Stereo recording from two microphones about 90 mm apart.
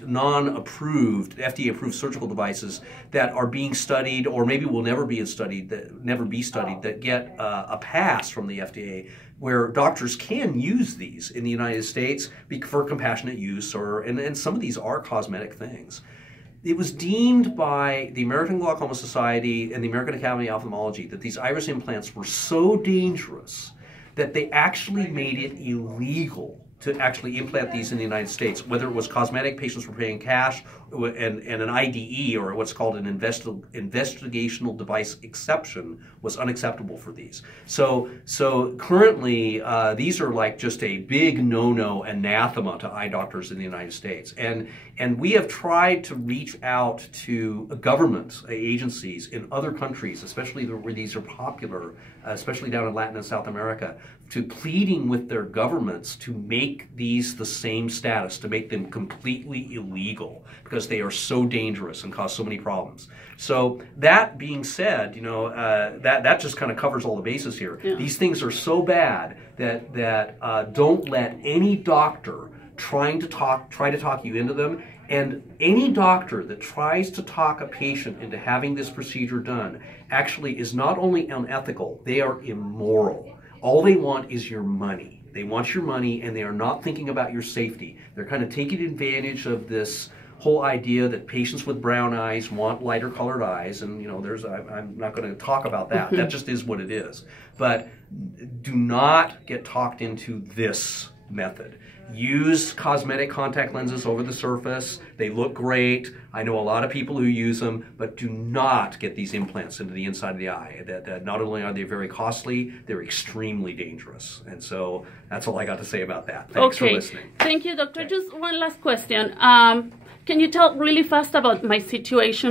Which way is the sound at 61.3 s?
5° left (ahead or behind).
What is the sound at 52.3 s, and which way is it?
Speech, 20° left (ahead or behind).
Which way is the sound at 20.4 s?
10° left (ahead or behind).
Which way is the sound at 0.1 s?
10° left (ahead or behind).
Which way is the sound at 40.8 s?
20° left (ahead or behind).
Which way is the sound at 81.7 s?
15° left (ahead or behind).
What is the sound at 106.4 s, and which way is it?
Speech, 15° left (ahead or behind).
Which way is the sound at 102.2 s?
15° left (ahead or behind).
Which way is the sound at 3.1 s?
5° left (ahead or behind).